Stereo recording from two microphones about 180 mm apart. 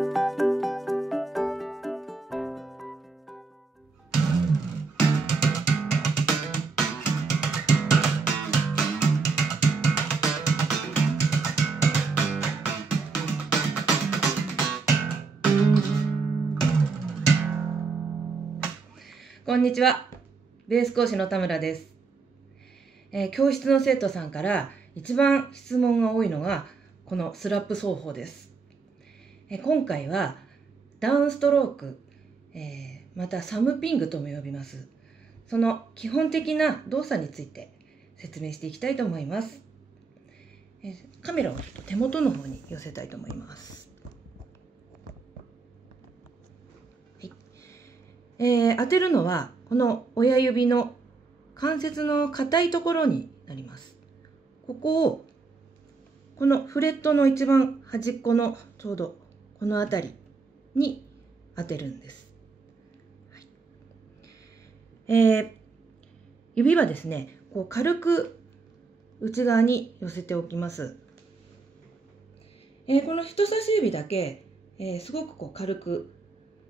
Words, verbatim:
こんにちは。ベース講師の田村です。えー、教室の生徒さんから一番質問が多いのがこのスラップ奏法です。えー、今回はダウンストローク、えー、またサムピングとも呼びます。その基本的な動作について説明していきたいと思います。えー、カメラをちょっと手元の方に寄せたいと思います。えー、当てるのはこの親指の関節の硬いところになります。ここをこのフレットの一番端っこのちょうどこの辺りに当てるんです。はい、えー、指はですね、こう軽く内側に寄せておきます。えー、この人差し指だけ、えー、すごくこう軽く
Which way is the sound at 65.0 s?
15° left (ahead or behind).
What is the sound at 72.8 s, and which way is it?
Speech, 30° left (ahead or behind).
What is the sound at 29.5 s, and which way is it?
A woman's voice, 5° left (ahead or behind).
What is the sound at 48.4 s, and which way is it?
A woman's voice, 20° left (ahead or behind).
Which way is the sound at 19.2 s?
Centre (ahead or behind).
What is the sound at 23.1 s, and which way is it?
A woman's voice, centre (ahead or behind).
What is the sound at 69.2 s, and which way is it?
A woman's voice, 15° left (ahead or behind).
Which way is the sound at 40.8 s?
Centre (ahead or behind).